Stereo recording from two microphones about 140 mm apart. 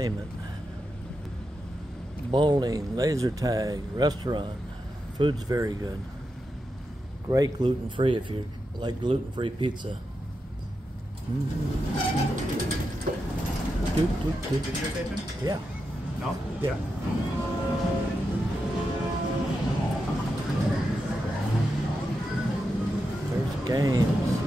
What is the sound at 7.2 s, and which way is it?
Speech, 25° right (ahead or behind).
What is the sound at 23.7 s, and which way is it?
Speech, 25° right (ahead or behind).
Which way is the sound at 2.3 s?
30° right (ahead or behind).